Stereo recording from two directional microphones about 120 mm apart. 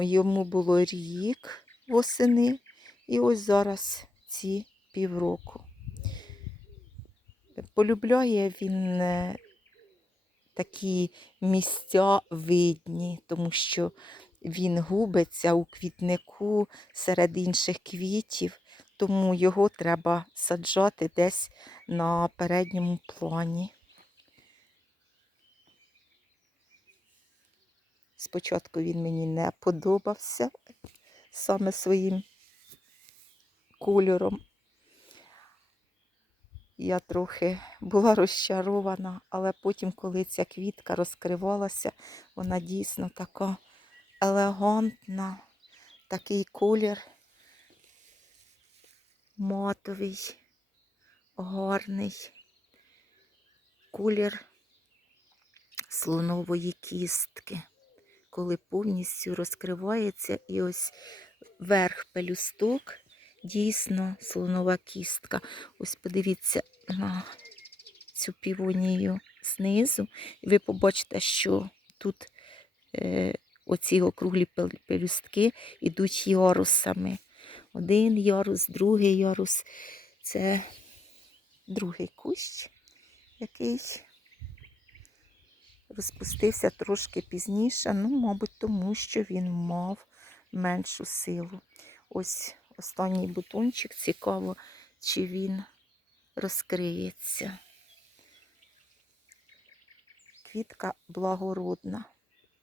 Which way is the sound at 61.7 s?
35° left (ahead or behind).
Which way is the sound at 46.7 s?
35° left (ahead or behind).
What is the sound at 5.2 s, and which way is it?
Speech, 15° left (ahead or behind).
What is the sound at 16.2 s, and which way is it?
Speech, 15° left (ahead or behind).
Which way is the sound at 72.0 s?
40° left (ahead or behind).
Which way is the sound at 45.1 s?
35° left (ahead or behind).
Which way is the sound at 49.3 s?
25° left (ahead or behind).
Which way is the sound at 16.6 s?
40° left (ahead or behind).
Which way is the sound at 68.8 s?
40° left (ahead or behind).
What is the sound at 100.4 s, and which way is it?
Speech, 20° left (ahead or behind).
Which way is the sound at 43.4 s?
50° left (ahead or behind).